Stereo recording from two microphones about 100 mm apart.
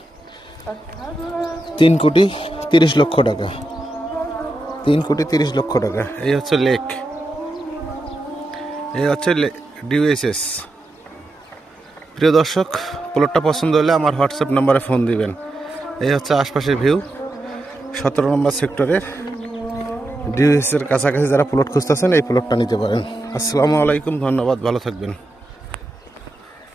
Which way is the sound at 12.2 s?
Centre (ahead or behind).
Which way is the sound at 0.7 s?
15° left (ahead or behind).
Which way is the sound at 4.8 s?
60° left (ahead or behind).